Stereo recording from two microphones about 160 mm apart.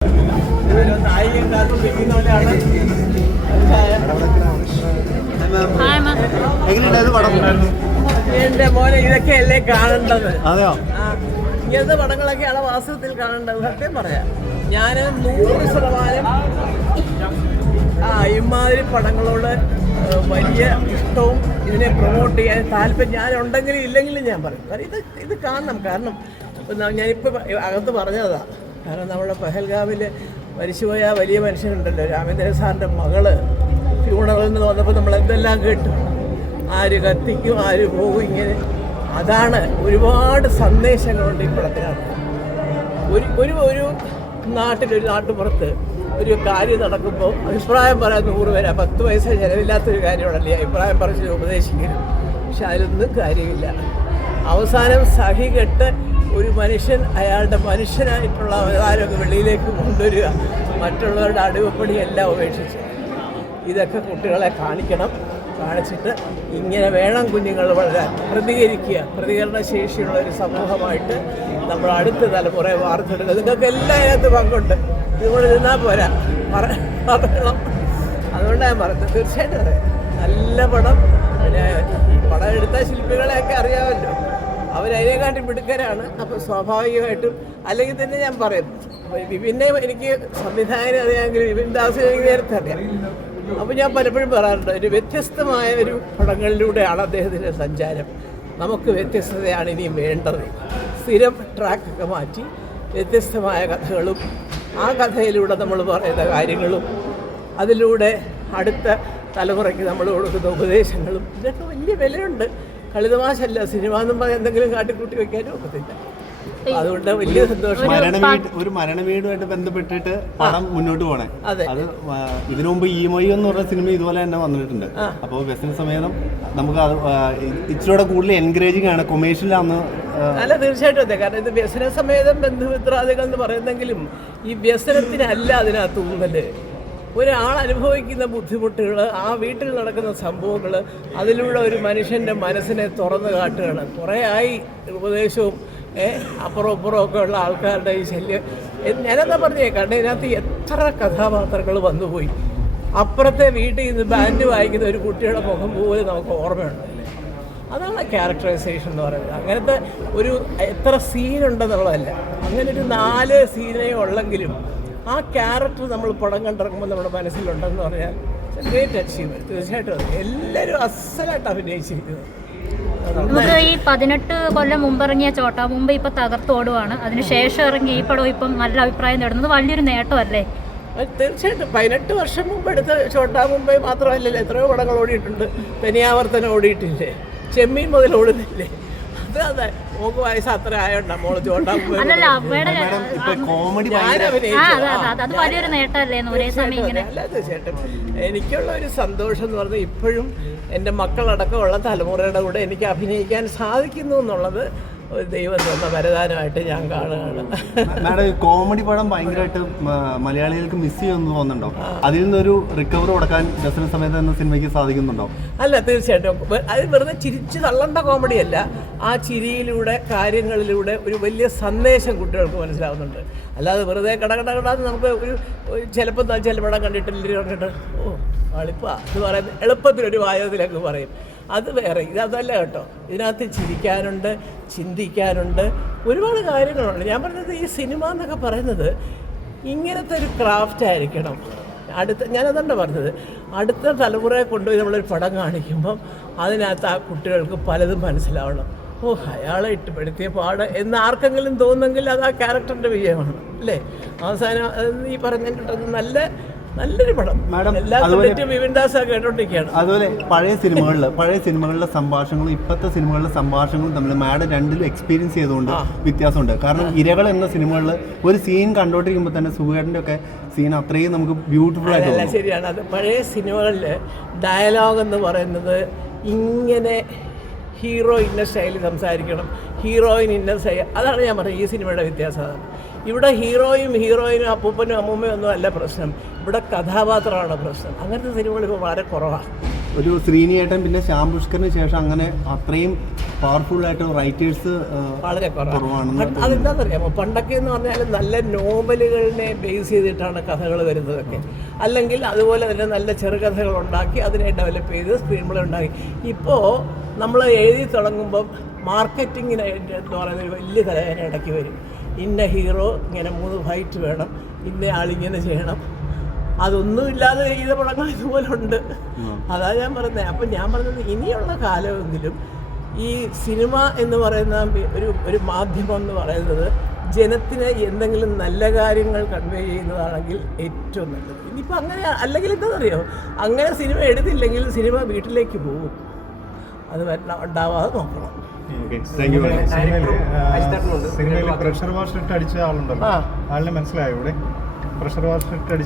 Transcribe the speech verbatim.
എങ്ങനെയുണ്ടായിരുന്നു പടം? എന്റെ മോനെ ഇതൊക്കെ അല്ലേ കാണേണ്ടത്. അതെയോ? ഇങ്ങനത്തെ പടങ്ങളൊക്കെയാണ് വാസ്തവത്തിൽ കാണേണ്ടത്. സത്യം പറയാം, ഞാൻ നൂറ് ശതമാനം ആ ഇമാതിരി പടങ്ങളോട് വലിയ ഇഷ്ടവും ഇതിനെ പ്രൊമോട്ട് ചെയ്യാൻ താല്പര്യം ഞാൻ ഉണ്ടെങ്കിലും ഇല്ലെങ്കിലും ഞാൻ പറയും. കാരണം ഇത് ഇത് കാണണം. കാരണം ഞാനിപ്പോൾ അകത്ത് പറഞ്ഞതാണ്. കാരണം നമ്മുടെ പെഹൽഗാമിൽ മരിച്ചുപോയ വലിയ മനുഷ്യനുണ്ടല്ലോ, രാമേന്ദ്രൻ സാറിൻ്റെ മകള് ഫ്യൂണറിൽ നിന്ന് വന്നപ്പോൾ നമ്മൾ എന്തെല്ലാം കേട്ടു. ആര് കത്തിക്കും, ആര് പോകും, ഇങ്ങനെ. അതാണ് ഒരുപാട് സന്ദേശങ്ങളുണ്ട് ഈ പടത്തിനകത്ത്. ഒരു ഒരു ഒരു നാട്ടിലൊരു നാട്ടുപുറത്ത് ഒരു കാര്യം നടക്കുമ്പോൾ അഭിപ്രായം പറയാൻ നൂറ് പേരാ. പത്ത് പൈസ ചിലവില്ലാത്തൊരു കാര്യമാണല്ലേ അഭിപ്രായം പറഞ്ഞ് ഉപദേശിക്കരുത്. പക്ഷെ അതിലൊന്നും കാര്യമില്ല. അവസാനം സഹി കെട്ട് ഒരു മനുഷ്യൻ അയാളുടെ മനുഷ്യനായിട്ടുള്ള അവതാരമൊക്കെ വെളിയിലേക്ക് കൊണ്ടുവരിക, മറ്റുള്ളവരുടെ അടിമപ്പണിയെല്ലാം ഉപേക്ഷിച്ച്. ഇതൊക്കെ കുട്ടികളെ കാണിക്കണം. കാണിച്ചിട്ട് ഇങ്ങനെ വേണം കുഞ്ഞുങ്ങൾ വളരാൻ. പ്രതികരിക്കുക, പ്രതികരണശേഷിയുള്ള ഒരു സമൂഹമായിട്ട് നമ്മൾ അടുത്ത തലമുറയെ വാർത്തെടുക്കുക. നിങ്ങൾക്ക് എല്ലാം അതിനകത്ത് പങ്കുണ്ട്. ഇതുകൊണ്ട് നിന്നാൽ പോരാ, പറയണം. അതുകൊണ്ടാണ് ഞാൻ പറഞ്ഞത്. തീർച്ചയായിട്ടും പറയാം, നല്ല പടം. പിന്നെ ഈ പടം എടുത്ത ശില്പികളെയൊക്കെ അറിയാമല്ലോ, അവരതിനെക്കാട്ടി മിടുക്കരാണ്. അപ്പോൾ സ്വാഭാവികമായിട്ടും അല്ലെങ്കിൽ തന്നെ ഞാൻ പറയും, വിപിനെ എനിക്ക് സംവിധായകനെ അറിയാമെങ്കിൽ വിപിൻ ദാസിനെ എനിക്ക് നേരത്തെ അറിയാം. അപ്പോൾ ഞാൻ പലപ്പോഴും പറയാറുണ്ട്, ഒരു വ്യത്യസ്തമായ ഒരു പടങ്ങളിലൂടെയാണ് അദ്ദേഹത്തിൻ്റെ സഞ്ചാരം. നമുക്ക് വ്യത്യസ്തതയാണ് ഇനിയും വേണ്ടത്. സ്ഥിരം ട്രാക്കൊക്കെ മാറ്റി വ്യത്യസ്തമായ കഥകളും ആ കഥയിലൂടെ നമ്മൾ പറയുന്ന കാര്യങ്ങളും അതിലൂടെ അടുത്ത തലമുറയ്ക്ക് നമ്മൾ കൊടുക്കുന്ന ഉപദേശങ്ങളും ഇതൊക്കെ വലിയ വിലയുണ്ട്. കളിതമാശല്ല, സിനിമ എന്നും പറഞ്ഞാൽ എന്തെങ്കിലും കാട്ടിക്കൂട്ടി വയ്ക്കാനും ഒക്കത്തില്ല. അതുകൊണ്ട് വലിയ സന്തോഷം. ഒരു മരണ വീടുമായിട്ട് ബന്ധപ്പെട്ടിട്ട് പടം മുന്നോട്ട് പോകണേ. അത് ഇതിനു മുമ്പ് ഈ മൊഴി എന്ന് പറഞ്ഞ സിനിമ ഇതുപോലെ തന്നെ വന്നിട്ടുണ്ട്. അപ്പോൾ വ്യസന സമേതം നമുക്ക് ഇച്ചിരൂടെ കൂടുതൽ എൻകറേജിങ് ആണ്, കൊമേഴ്ഷ്യലാന്ന്. അല്ല, തീർച്ചയായിട്ടും അതെ. കാരണം ഇത് വ്യസന സമേതം ബന്ധുമിത്രാദികൾ എന്ന് പറയുന്നെങ്കിലും ഈ വ്യസനത്തിനല്ല അതിനകത്ത് ഊന്നല്. ഒരാൾ അനുഭവിക്കുന്ന ബുദ്ധിമുട്ടുകൾ, ആ വീട്ടിൽ നടക്കുന്ന സംഭവങ്ങൾ, അതിലൂടെ ഒരു മനുഷ്യൻ്റെ മനസ്സിനെ തുറന്നു കാട്ടുകയാണ്. കുറേ ആയി ഉപദേശവും അപ്പുറം അപ്പുറം ഒക്കെ ഉള്ള ആൾക്കാരുടെ ഈ ശല്യം. ഞാനെന്താ പറഞ്ഞേ, കാരണം ഇതിനകത്ത് എത്ര കഥാപാത്രങ്ങൾ വന്നുപോയി. അപ്പുറത്തെ വീട്ടിൽ നിന്ന് ബാൻഡ് വായിക്കുന്ന ഒരു കുട്ടിയുടെ മുഖം പോലും നമുക്ക് ഓർമ്മയുണ്ടല്ലേ. അതാണ് ക്യാരക്ടറൈസേഷൻ എന്ന് പറയുന്നത്. അങ്ങനത്തെ ഒരു എത്ര സീനുണ്ടെന്നുള്ളതല്ല, അങ്ങനെ ഒരു നാല് സീനേ ഉള്ളെങ്കിലും ആ ക്യാരക്ടർ നമ്മൾ പടം കണ്ടിറങ്ങുമ്പോൾ നമ്മുടെ മനസ്സിലുണ്ടെന്ന് പറഞ്ഞാൽ ഗ്രേറ്റ് അച്ചീവ്മെൻറ്റ്. തീർച്ചയായിട്ടും എല്ലാവരും അസലായിട്ട് അഭിനയിച്ചിരിക്കുന്നത്. നമുക്ക് ഈ പതിനെട്ട് കൊല്ലം മുമ്പിറങ്ങിയ ചോട്ടാ മുമ്പ് ഇപ്പം തകർത്തോടുവാണ്. അതിനുശേഷം ഇറങ്ങിയ ഈ പടം ഇപ്പം നല്ല അഭിപ്രായം നേടുന്നത് വലിയൊരു നേട്ടമല്ലേ? തീർച്ചയായിട്ടും പതിനെട്ട് വർഷം മുമ്പ് എടുത്ത ഛോട്ടാ മുംബൈ മാത്രമല്ലല്ലോ, എത്രയോ പടങ്ങൾ ഓടിയിട്ടുണ്ട്. തനിയാവർത്തനം ഓടിയിട്ടില്ലേ, ചെമ്മീൻ മുതൽ ഓടുന്നില്ലേ. അത് അതെ, നമുക്ക് വയസ്സ് അത്ര ആയോണ്ടാ മോള് ഛോട്ടാ മുംബൈ. ഞാൻ അഭിനയിച്ചു. അല്ല തീർച്ചയായിട്ടും എനിക്കുള്ള ഒരു സന്തോഷം എന്ന് പറഞ്ഞാൽ ഇപ്പോഴും എൻ്റെ മക്കളടക്കമുള്ള തലമുറയുടെ കൂടെ എനിക്ക് അഭിനയിക്കാൻ സാധിക്കുന്നു എന്നുള്ളത് ഒരു ദൈവം തന്ന വരദാനമായിട്ട് ഞാൻ കാണുകയാണ്. മാഡം, കോമഡി പടം ഭയങ്കരമായിട്ട് മലയാളികൾക്ക് മിസ് ചെയ്യുമെന്ന് തോന്നുന്നുണ്ടോ? അതിൽ നിന്നൊരു റിക്കവർ കൊടുക്കാൻ ദസറ സമയത്ത് എന്ന സിനിമയ്ക്ക് സാധിക്കുന്നുണ്ടോ? അല്ല തീർച്ചയായിട്ടും. അത് വെറുതെ ചിരിച്ച് തള്ളേണ്ട കോമഡിയല്ല, ആ ചിരിയിലൂടെ കാര്യങ്ങളിലൂടെ ഒരു വലിയ സന്ദേശം കുട്ടികൾക്ക് മനസ്സിലാവുന്നുണ്ട്. അല്ലാതെ വെറുതെ കടകടകടാന്ന് നമുക്ക് ഒരു ചിലപ്പോൾ ചില പടം കണ്ടിട്ടില്ല കണ്ടിട്ട് ഓ എളുപ്പാ ഇത് പറയുന്നത് എളുപ്പത്തിലൊരു വായത്തിലൊക്കെ പറയും. അത് വേറെ, ഇതല്ല കേട്ടോ. ഇതിനകത്ത് ചിരിക്കാനുണ്ട്, ചിന്തിക്കാനുണ്ട്, ഒരുപാട് കാര്യങ്ങളുണ്ട്. ഞാൻ പറഞ്ഞത് ഈ സിനിമ എന്നൊക്കെ പറയുന്നത് ഇങ്ങനത്തെ ഒരു ക്രാഫ്റ്റ് ആയിരിക്കണം. അടുത്ത ഞാനതുകൊണ്ട് പറഞ്ഞത് അടുത്ത തലമുറയെ കൊണ്ടുപോയി നമ്മളൊരു പടം കാണിക്കുമ്പം അതിനകത്ത് ആ കുട്ടികൾക്ക് പലതും മനസ്സിലാവണം. ഓ അയാളെ ഇട്ടുപെടുത്തിയ പാട് എന്ന് ആർക്കെങ്കിലും തോന്നുമെങ്കിൽ അത് ആ ക്യാരക്ടറിൻ്റെ വിജയമാണ് അല്ലേ. അവസാനം ഈ പറഞ്ഞിട്ടത് നല്ല നല്ലൊരു പടം. അതുപോലെ പഴയ സിനിമകളിൽ പഴയ സിനിമകളിലെ സംഭാഷണങ്ങളും ഇപ്പോഴത്തെ സിനിമകളിലെ സംഭാഷണങ്ങളും തമ്മിൽ മാഡം രണ്ടിലും എക്സ്പീരിയൻസ് ചെയ്തുകൊണ്ട് വ്യത്യാസമുണ്ട്. കാരണം ഇരകൾ എന്ന സിനിമകളിൽ ഒരു സീൻ കണ്ടോണ്ടിരിക്കുമ്പോൾ തന്നെ സുഖേട്ടൻ്റെ ഒക്കെ സീൻ അത്രയും നമുക്ക് ബ്യൂട്ടിഫുൾ ആയിട്ട്. ശരിയാണ്. അത് പഴയ സിനിമകളിൽ ഡയലോഗ് എന്ന് പറയുന്നത് ഇങ്ങനെ ഹീറോ ഇന്ന സ്റ്റൈലിൽ സംസാരിക്കണം, ഹീറോയിൻ ഇന്ന സ്റ്റൈൽ. അതാണ് ഞാൻ പറഞ്ഞത് ഈ സിനിമയുടെ വ്യത്യാസം. അതാണ് ഇവിടെ ഹീറോയും ഹീറോയിനും അപ്പൂപ്പനും അമ്മൂമ്മയും ഒന്നും അല്ല പ്രശ്നം, ഇവിടെ കഥാപാത്രമാണ് പ്രശ്നം. അങ്ങനത്തെ സിനിമകൾ ഇപ്പോൾ വളരെ കുറവാണ്. ഒരു ശ്രീനിയേട്ടൻ പിന്നെ ശ്യാം പുഷ്കറിന് ശേഷം അങ്ങനെ അത്രയും പവർഫുൾ ആയിട്ട് റൈറ്റേഴ്സ് വളരെ കുറവാണ്. അതെന്താണെന്നറിയാമോ, പണ്ടൊക്കെ എന്ന് പറഞ്ഞാൽ നല്ല നോവലുകളിനെ ബേസ് ചെയ്തിട്ടാണ് കഥകൾ വരുന്നതൊക്കെ. അല്ലെങ്കിൽ അതുപോലെ തന്നെ നല്ല ചെറുകഥകൾ ഉണ്ടാക്കി അതിനെ ഡെവലപ്പ് ചെയ്ത് സ്ക്രീൻ പ്ലേ ഉണ്ടാക്കി. ഇപ്പോൾ നമ്മൾ എഴുതി തുടങ്ങുമ്പം മാർക്കറ്റിങ്ങിന് എന്ന് പറയുന്നത് വലിയ തലവേദന ഇടയ്ക്ക് വരും. ഇന്ന ഹീറോ ഇങ്ങനെ മൂന്ന് ഫൈറ്റ് വേണം, ഇന്ന ആളിങ്ങനെ ചെയ്യണം. അതൊന്നുമില്ലാതെ ചെയ്ത പടങ്ങൾ ഇതുപോലെ ഉണ്ട്. അതാണ് ഞാൻ പറയുന്നത്. അപ്പം ഞാൻ പറഞ്ഞത് ഇനിയുള്ള കാലമെങ്കിലും ഈ സിനിമ എന്ന് പറയുന്ന ഒരു ഒരു മാധ്യമം എന്ന് പറയുന്നത് ജനത്തിന് എന്തെങ്കിലും നല്ല കാര്യങ്ങൾ കൺവേ ചെയ്യുന്നതാണെങ്കിൽ ഏറ്റവും നല്ലത്. ഇനിയിപ്പോൾ അങ്ങനെ അല്ലെങ്കിൽ എന്താണെന്നറിയോ, അങ്ങനെ സിനിമ എടുത്തില്ലെങ്കിൽ സിനിമ വീട്ടിലേക്ക് പോകും. അത് ഉണ്ടാവാതെ നോക്കണം. സിനിമയിൽ പ്രഷർ വാഷ് ഇട്ട് അടിച്ച ആളുണ്ടല്ലോ, ആളിനെ മനസ്സിലായോ? ഇവിടെ പ്രഷർ വാഷ് ഇട്ട് അടിച്ച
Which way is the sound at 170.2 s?
15° left (ahead or behind).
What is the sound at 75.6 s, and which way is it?
A man's voice, 15° left (ahead or behind).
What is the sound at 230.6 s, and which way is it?
Speech, 15° left (ahead or behind).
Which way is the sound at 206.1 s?
10° left (ahead or behind).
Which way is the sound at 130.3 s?
Centre (ahead or behind).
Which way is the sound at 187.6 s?
10° left (ahead or behind).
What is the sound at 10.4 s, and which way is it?
A man's voice, 30° left (ahead or behind).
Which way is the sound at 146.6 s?
10° left (ahead or behind).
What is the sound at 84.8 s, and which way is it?
A man's voice, 10° left (ahead or behind).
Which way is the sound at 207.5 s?
10° left (ahead or behind).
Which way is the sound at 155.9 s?
10° left (ahead or behind).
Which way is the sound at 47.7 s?
10° left (ahead or behind).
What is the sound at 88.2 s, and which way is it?
A man's voice, 15° left (ahead or behind).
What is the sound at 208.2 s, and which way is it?
Speech, 40° left (ahead or behind).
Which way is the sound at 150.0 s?
5° left (ahead or behind).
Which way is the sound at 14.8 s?
30° left (ahead or behind).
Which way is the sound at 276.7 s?
10° left (ahead or behind).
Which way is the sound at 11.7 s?
30° left (ahead or behind).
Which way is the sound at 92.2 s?
10° left (ahead or behind).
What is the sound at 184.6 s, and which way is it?
Speech, 10° left (ahead or behind).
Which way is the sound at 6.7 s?
35° left (ahead or behind).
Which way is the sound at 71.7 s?
10° left (ahead or behind).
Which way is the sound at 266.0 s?
45° left (ahead or behind).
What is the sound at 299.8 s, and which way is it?
A man's voice, 15° left (ahead or behind).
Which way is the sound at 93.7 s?
10° left (ahead or behind).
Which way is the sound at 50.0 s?
30° right (ahead or behind).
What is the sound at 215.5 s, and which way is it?
Speech, 10° left (ahead or behind).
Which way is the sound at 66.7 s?
10° left (ahead or behind).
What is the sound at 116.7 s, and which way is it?
Speech, 10° left (ahead or behind).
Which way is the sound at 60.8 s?
10° left (ahead or behind).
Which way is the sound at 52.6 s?
10° left (ahead or behind).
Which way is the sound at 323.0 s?
15° left (ahead or behind).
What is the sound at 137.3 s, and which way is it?
Speech, 10° left (ahead or behind).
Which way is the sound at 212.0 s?
40° left (ahead or behind).